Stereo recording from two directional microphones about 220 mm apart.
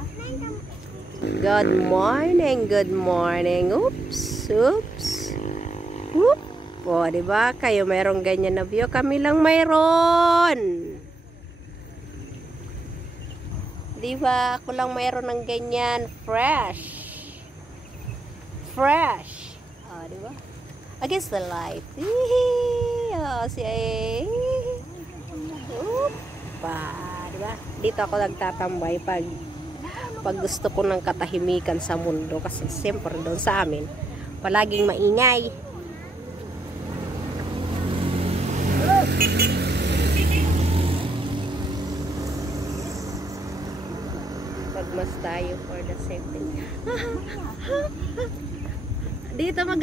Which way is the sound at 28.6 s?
10° left (ahead or behind).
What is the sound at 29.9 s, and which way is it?
Speech, centre (ahead or behind).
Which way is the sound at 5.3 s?
35° left (ahead or behind).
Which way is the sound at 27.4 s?
5° right (ahead or behind).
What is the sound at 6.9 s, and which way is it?
Speech, centre (ahead or behind).